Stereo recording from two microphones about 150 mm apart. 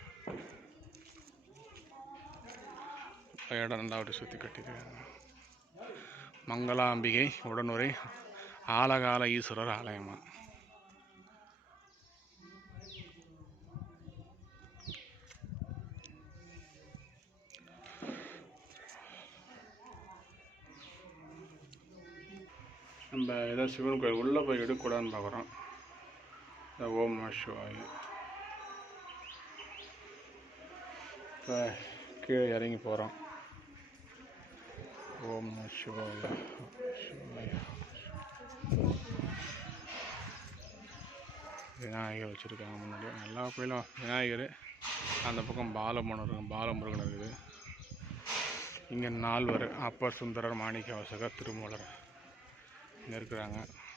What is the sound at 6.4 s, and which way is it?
Speech, 25° left (ahead or behind).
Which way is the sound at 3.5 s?
Centre (ahead or behind).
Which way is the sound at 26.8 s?
Centre (ahead or behind).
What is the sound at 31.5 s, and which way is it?
A man's voice, 15° left (ahead or behind).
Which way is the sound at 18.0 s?
15° left (ahead or behind).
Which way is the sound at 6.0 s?
15° left (ahead or behind).